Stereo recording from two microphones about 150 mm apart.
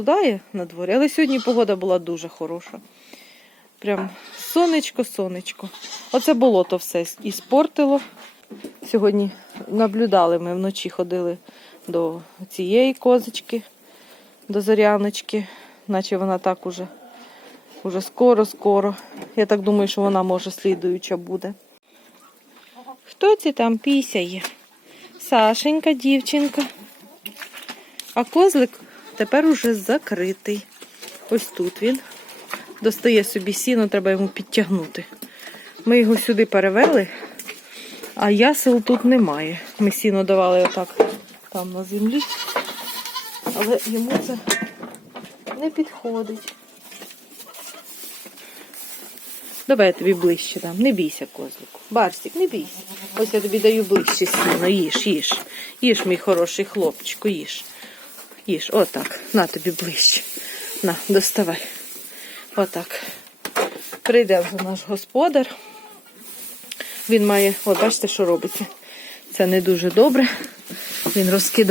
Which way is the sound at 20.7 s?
10° left (ahead or behind).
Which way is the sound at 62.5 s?
Centre (ahead or behind).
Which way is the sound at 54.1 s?
20° left (ahead or behind).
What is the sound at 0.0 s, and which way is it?
Speech, 5° left (ahead or behind).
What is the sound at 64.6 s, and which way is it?
Speech, 15° left (ahead or behind).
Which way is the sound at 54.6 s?
10° left (ahead or behind).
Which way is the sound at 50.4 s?
30° right (ahead or behind).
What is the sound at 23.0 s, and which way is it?
Speech, 5° right (ahead or behind).